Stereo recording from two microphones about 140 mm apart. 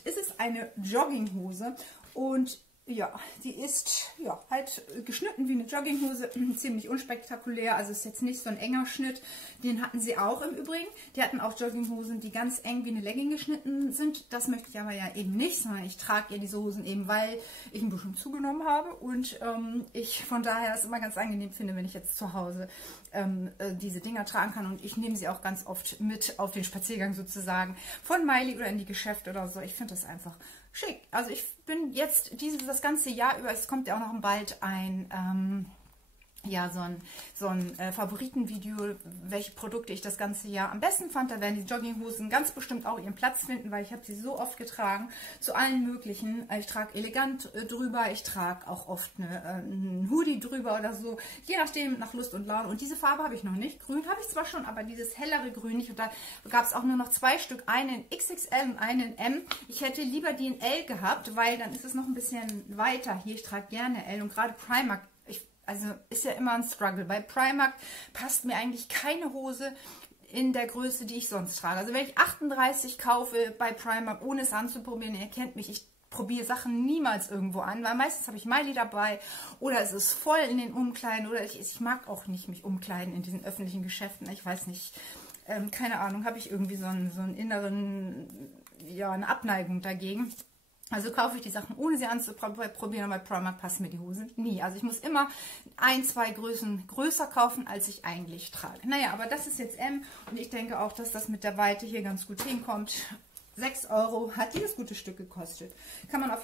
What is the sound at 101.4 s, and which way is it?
Speech, 10° left (ahead or behind).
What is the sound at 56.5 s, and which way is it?
Speech, 15° left (ahead or behind).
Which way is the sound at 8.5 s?
15° left (ahead or behind).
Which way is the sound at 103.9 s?
25° left (ahead or behind).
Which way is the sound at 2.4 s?
15° left (ahead or behind).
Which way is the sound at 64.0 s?
10° left (ahead or behind).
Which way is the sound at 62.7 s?
10° left (ahead or behind).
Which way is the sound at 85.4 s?
10° left (ahead or behind).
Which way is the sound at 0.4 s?
15° left (ahead or behind).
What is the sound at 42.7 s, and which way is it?
Speech, 10° left (ahead or behind).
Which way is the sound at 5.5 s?
15° left (ahead or behind).